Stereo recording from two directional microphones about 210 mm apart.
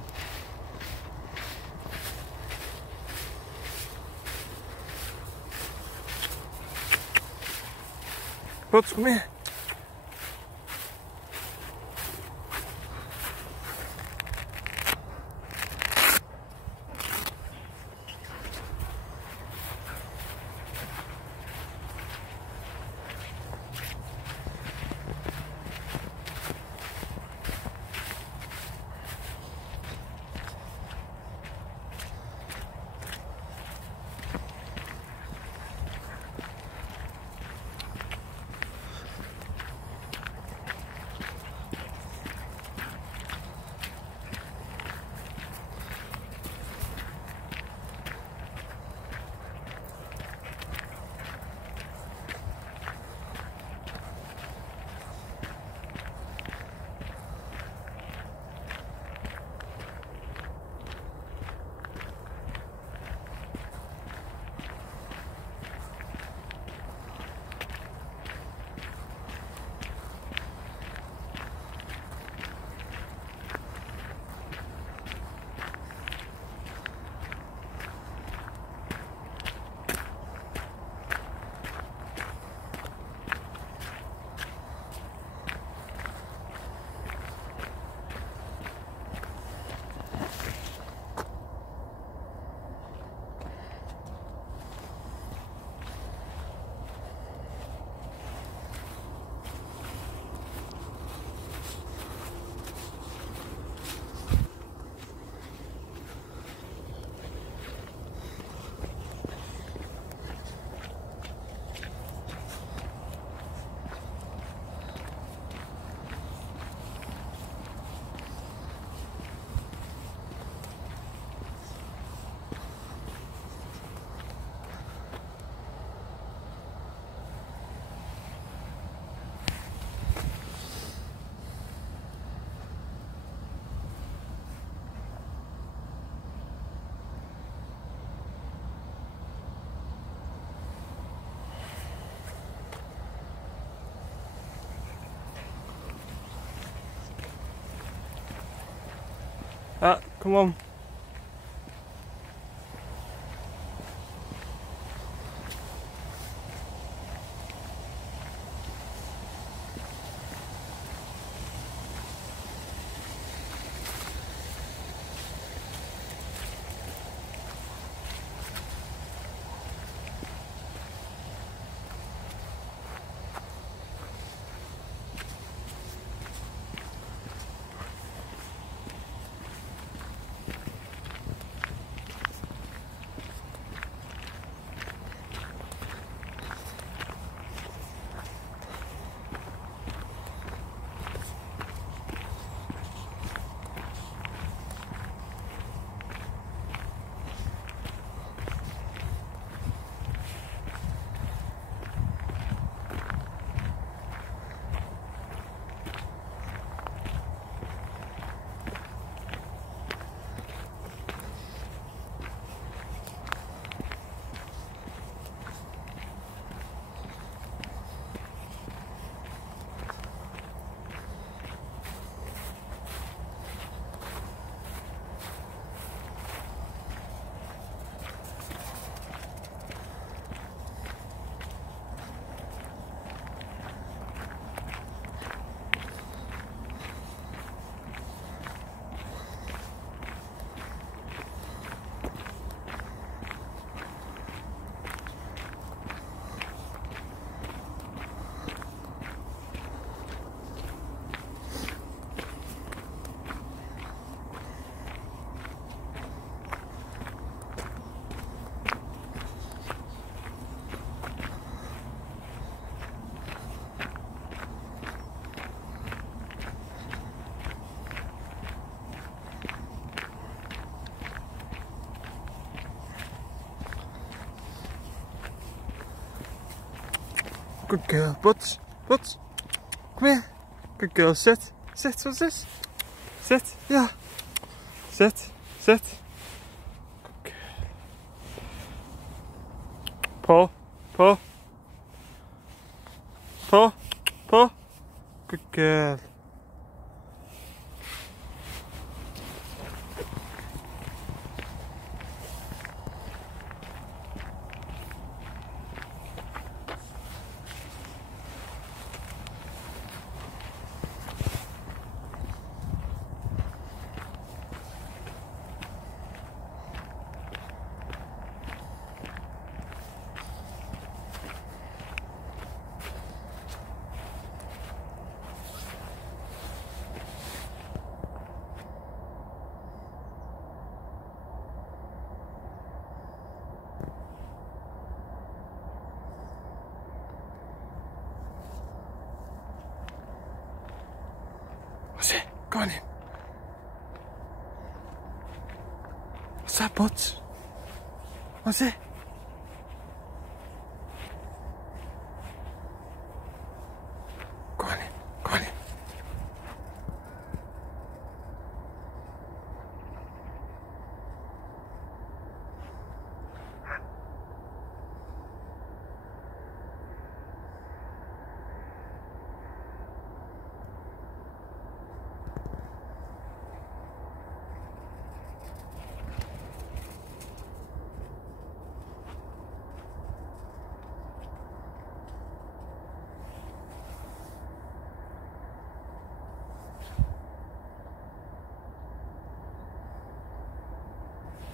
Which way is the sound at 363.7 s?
5° right (ahead or behind).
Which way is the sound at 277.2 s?
10° right (ahead or behind).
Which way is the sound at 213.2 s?
5° right (ahead or behind).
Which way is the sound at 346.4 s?
10° right (ahead or behind).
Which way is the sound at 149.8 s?
10° right (ahead or behind).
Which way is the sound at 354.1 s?
10° right (ahead or behind).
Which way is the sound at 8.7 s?
15° right (ahead or behind).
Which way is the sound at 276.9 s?
20° right (ahead or behind).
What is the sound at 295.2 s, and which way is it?
Speech, 10° right (ahead or behind).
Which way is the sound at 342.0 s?
10° right (ahead or behind).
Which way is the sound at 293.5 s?
5° right (ahead or behind).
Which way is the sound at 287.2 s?
10° right (ahead or behind).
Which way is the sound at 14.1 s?
15° right (ahead or behind).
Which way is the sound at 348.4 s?
10° right (ahead or behind).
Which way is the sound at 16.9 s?
25° right (ahead or behind).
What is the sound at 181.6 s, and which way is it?
Walk, 5° left (ahead or behind).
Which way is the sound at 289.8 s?
5° right (ahead or behind).